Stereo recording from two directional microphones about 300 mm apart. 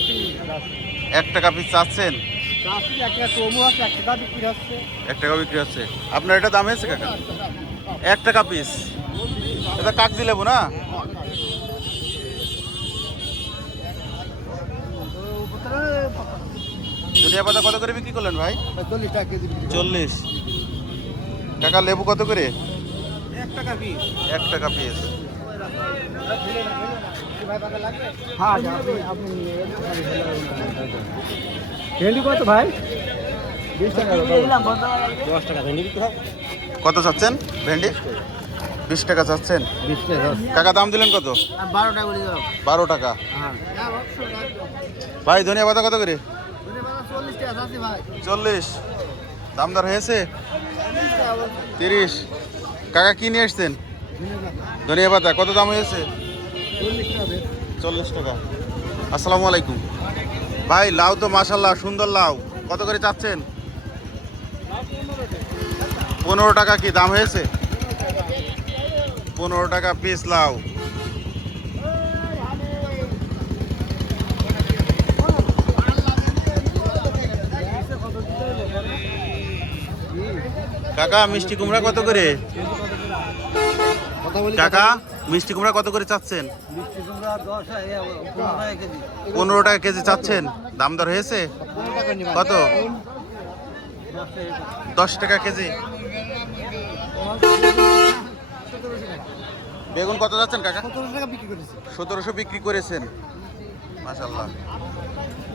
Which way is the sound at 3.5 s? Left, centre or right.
Centre.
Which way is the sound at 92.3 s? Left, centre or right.
Centre.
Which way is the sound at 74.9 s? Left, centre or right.
Left.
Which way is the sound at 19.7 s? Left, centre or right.
Centre.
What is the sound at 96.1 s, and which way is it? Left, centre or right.
Vehicle, left.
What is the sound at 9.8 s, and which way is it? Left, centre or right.
Speech, centre.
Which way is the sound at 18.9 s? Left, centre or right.
Centre.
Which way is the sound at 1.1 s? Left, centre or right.
Centre.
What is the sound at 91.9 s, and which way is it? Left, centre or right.
Speech, left.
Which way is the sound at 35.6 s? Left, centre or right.
Left.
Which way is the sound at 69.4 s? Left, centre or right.
Centre.